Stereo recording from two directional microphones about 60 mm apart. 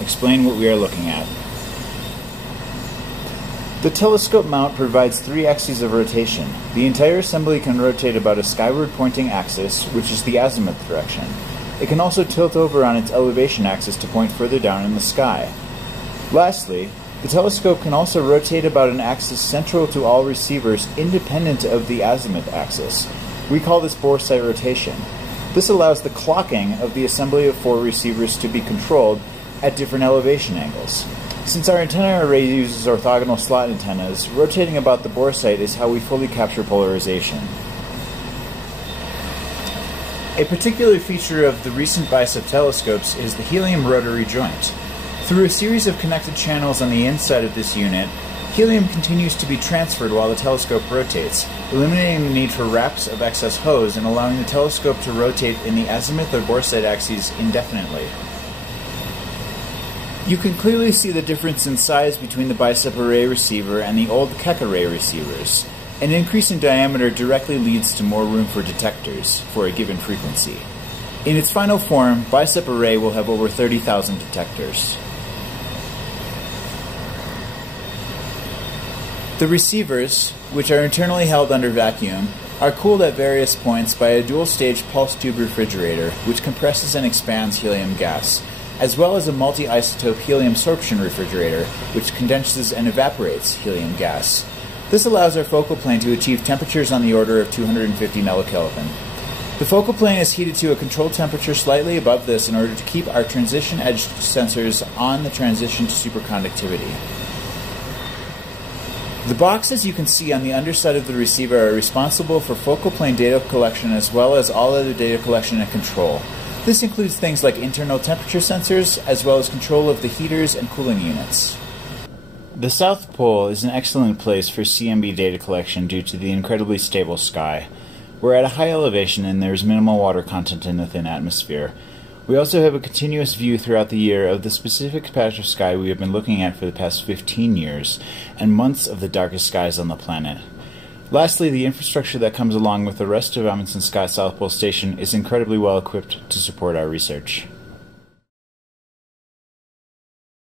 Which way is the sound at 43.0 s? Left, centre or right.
Left.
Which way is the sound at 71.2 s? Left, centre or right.
Left.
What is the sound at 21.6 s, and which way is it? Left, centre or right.
Speech, right.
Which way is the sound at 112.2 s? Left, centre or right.
Left.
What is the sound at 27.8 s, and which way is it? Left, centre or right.
Speech, right.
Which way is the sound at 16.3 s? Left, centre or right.
Right.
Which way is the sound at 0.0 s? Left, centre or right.
Right.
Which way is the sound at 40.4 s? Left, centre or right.
Left.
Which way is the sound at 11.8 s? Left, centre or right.
Right.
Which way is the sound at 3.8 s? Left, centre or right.
Right.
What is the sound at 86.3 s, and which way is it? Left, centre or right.
Speech, left.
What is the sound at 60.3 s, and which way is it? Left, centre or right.
Speech, left.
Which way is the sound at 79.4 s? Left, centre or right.
Left.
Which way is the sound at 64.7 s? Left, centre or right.
Left.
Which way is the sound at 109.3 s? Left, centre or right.
Left.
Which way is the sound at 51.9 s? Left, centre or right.
Left.